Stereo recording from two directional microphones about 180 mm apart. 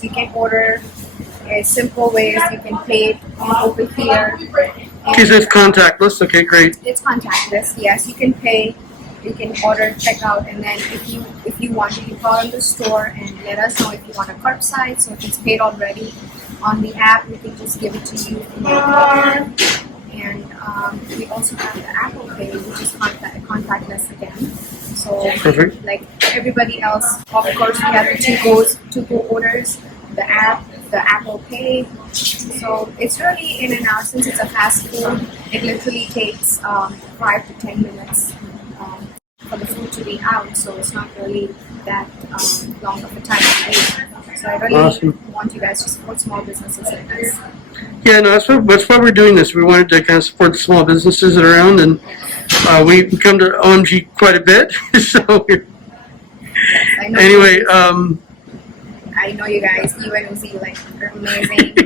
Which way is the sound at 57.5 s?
5° left (ahead or behind).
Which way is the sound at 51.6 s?
15° left (ahead or behind).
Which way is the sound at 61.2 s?
10° left (ahead or behind).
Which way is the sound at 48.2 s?
15° left (ahead or behind).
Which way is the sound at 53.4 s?
10° left (ahead or behind).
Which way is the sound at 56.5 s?
10° left (ahead or behind).